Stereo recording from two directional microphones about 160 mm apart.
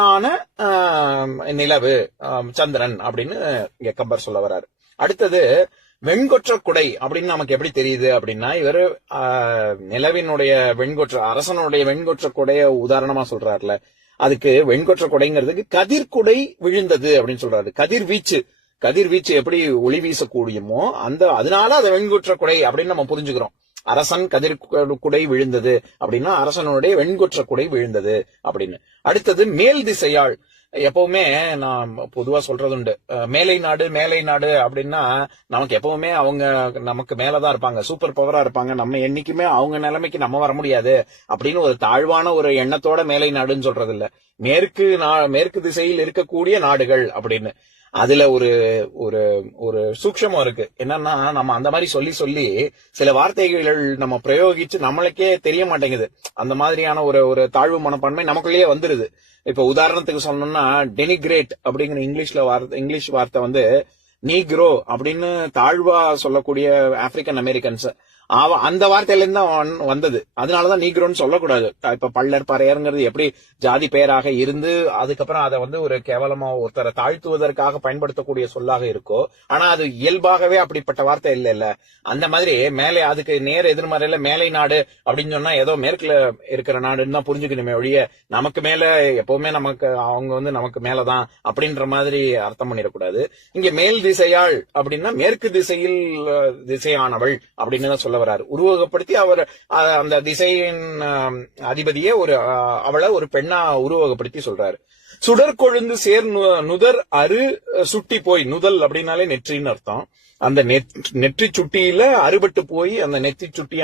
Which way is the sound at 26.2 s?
40° right (ahead or behind).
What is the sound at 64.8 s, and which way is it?
A man's voice, 40° right (ahead or behind).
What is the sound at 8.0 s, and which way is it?
Speech, 45° right (ahead or behind).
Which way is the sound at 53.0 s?
45° right (ahead or behind).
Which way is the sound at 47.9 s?
40° right (ahead or behind).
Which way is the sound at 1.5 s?
45° right (ahead or behind).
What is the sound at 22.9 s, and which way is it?
Speech, 40° right (ahead or behind).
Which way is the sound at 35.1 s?
40° right (ahead or behind).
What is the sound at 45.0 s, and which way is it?
Speech, 40° right (ahead or behind).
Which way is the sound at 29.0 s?
45° right (ahead or behind).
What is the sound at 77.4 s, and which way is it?
A man's voice, 40° right (ahead or behind).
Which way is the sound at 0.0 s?
35° right (ahead or behind).